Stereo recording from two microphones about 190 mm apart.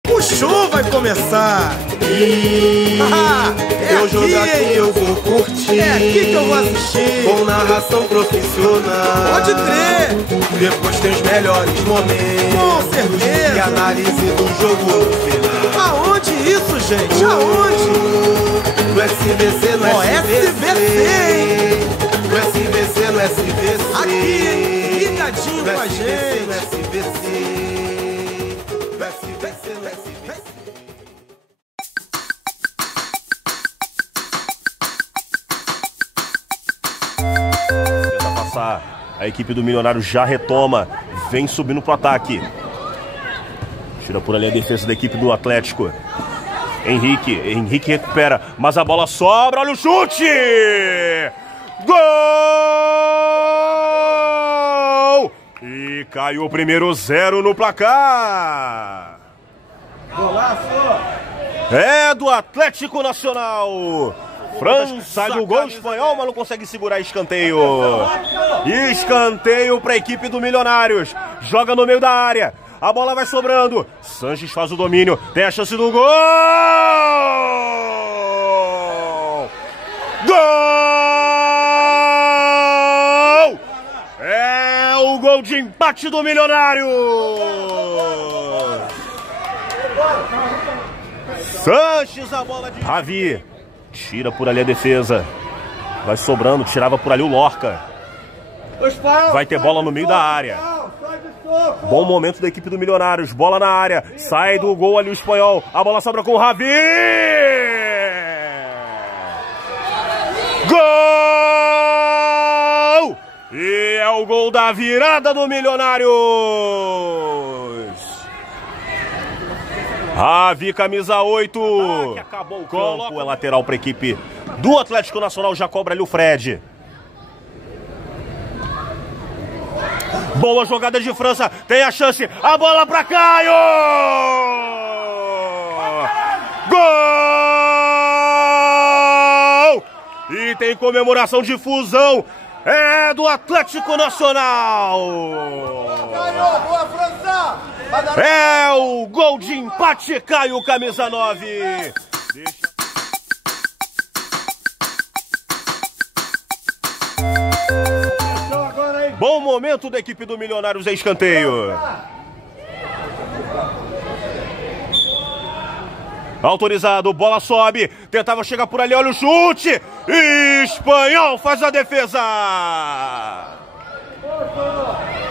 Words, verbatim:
O show vai começar! E é eu jogo aqui, aqui eu vou curtir. É aqui que eu vou assistir. Com narração profissional. Pode crer! Depois tem os melhores momentos. Com certeza! E análise do jogo no final. Aonde isso, gente? Aonde? No S B C, no oh, S B C. S B C. No S B C, no S B C. Aqui, ligadinho com a gente. No S B C. Tenta passar, a equipe do Milionário já retoma, vem subindo pro ataque. Tira por ali a defesa da equipe do Atlético. Henrique, Henrique recupera, mas a bola sobra, olha o chute! Gol! E caiu o primeiro zero no placar. Golaço! É do Atlético Nacional. França sai do gol espanhol, mas não consegue segurar escanteio. Escanteio para a equipe do Milionários. Joga no meio da área. A bola vai sobrando. Sanches faz o domínio. Tem a chance do gol. Gol! É o gol de empate do Milionário. Sanches, a bola de... Ravi. Tira por ali a defesa. Vai sobrando, tirava por ali o Lorca. Vai ter bola no meio da área. Bom momento da equipe do Milionários. Bola na área. Sai do gol ali o espanhol. A bola sobra com o Ravi. Gol! E é o gol da virada do Milionários. Ravi, camisa oito. Ah, acabou o campo. É lateral para a equipe do Atlético Nacional. Já cobra ali o Fred. Boa jogada de França. Tem a chance. A bola para Caio. Gol! E tem comemoração de fusão. É do Atlético Nacional. Boa, França! É o gol de empate, Caio, camisa nove. Deixa... Bom momento da equipe do Milionários, é escanteio. Autorizado, bola sobe. Tentava chegar por ali, olha o chute. Espanhol faz a defesa.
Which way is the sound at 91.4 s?
5° left (ahead or behind).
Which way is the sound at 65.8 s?
Centre (ahead or behind).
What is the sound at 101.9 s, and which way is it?
A man's voice, 20° left (ahead or behind).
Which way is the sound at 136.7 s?
5° left (ahead or behind).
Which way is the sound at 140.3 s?
Centre (ahead or behind).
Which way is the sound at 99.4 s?
Centre (ahead or behind).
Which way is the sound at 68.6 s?
10° left (ahead or behind).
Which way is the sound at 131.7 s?
Centre (ahead or behind).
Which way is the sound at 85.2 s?
10° left (ahead or behind).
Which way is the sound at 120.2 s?
Centre (ahead or behind).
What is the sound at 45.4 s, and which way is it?
A man's voice, centre (ahead or behind).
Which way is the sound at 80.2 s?
5° left (ahead or behind).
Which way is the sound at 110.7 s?
Centre (ahead or behind).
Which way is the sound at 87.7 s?
30° left (ahead or behind).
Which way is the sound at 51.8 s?
Centre (ahead or behind).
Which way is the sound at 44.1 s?
30° left (ahead or behind).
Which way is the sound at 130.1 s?
10° right (ahead or behind).